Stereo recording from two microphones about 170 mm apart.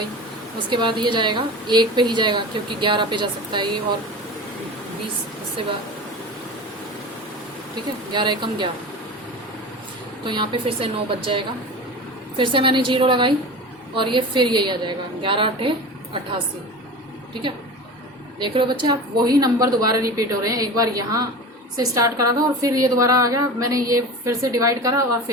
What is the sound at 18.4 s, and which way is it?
A woman's voice, 25° right (ahead or behind).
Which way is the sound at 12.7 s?
30° right (ahead or behind).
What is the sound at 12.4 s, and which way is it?
A woman's voice, 30° right (ahead or behind).